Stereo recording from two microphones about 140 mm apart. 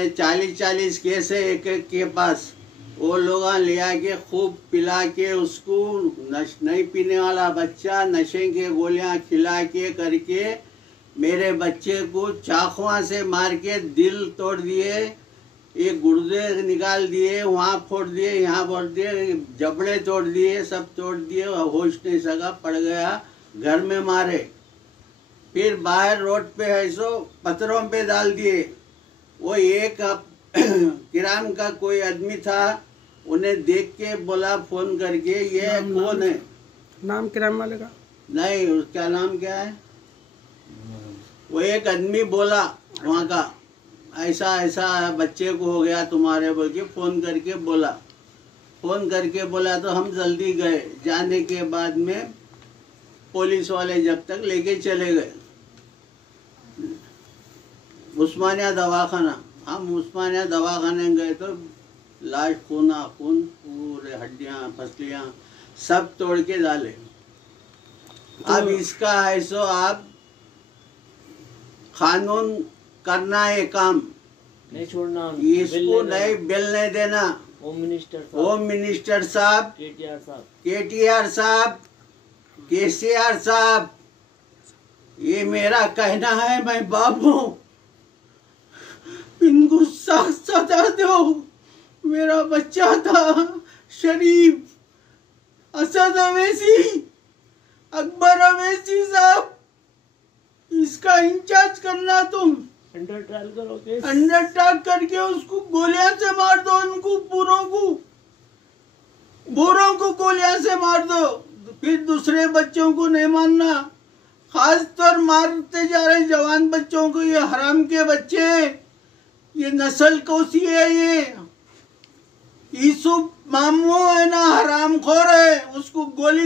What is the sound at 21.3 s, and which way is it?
Speech, 5° right (ahead or behind).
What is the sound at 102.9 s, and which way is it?
Speech, 25° left (ahead or behind).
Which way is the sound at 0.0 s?
5° right (ahead or behind).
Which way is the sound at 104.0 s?
5° right (ahead or behind).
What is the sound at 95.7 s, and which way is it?
Speech, 5° right (ahead or behind).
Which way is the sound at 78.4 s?
5° right (ahead or behind).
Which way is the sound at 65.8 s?
5° right (ahead or behind).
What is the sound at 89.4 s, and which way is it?
Whimper, 5° right (ahead or behind).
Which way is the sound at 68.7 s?
5° right (ahead or behind).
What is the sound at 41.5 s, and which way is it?
Speech, 5° right (ahead or behind).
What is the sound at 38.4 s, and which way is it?
Speech, 10° right (ahead or behind).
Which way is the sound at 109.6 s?
5° right (ahead or behind).